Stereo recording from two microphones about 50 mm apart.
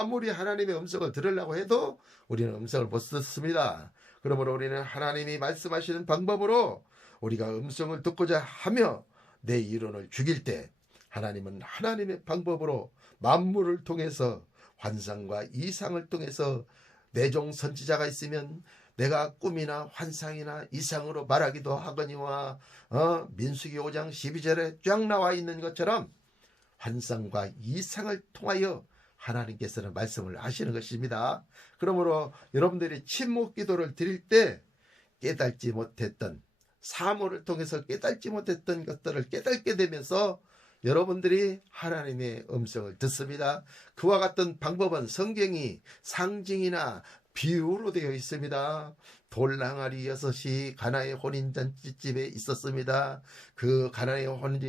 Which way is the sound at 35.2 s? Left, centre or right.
Centre.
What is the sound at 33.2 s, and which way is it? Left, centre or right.
Speech, centre.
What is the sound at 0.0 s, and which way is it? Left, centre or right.
A man's voice, centre.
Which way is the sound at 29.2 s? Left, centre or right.
Centre.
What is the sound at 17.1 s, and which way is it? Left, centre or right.
Speech, centre.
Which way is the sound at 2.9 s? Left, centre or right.
Left.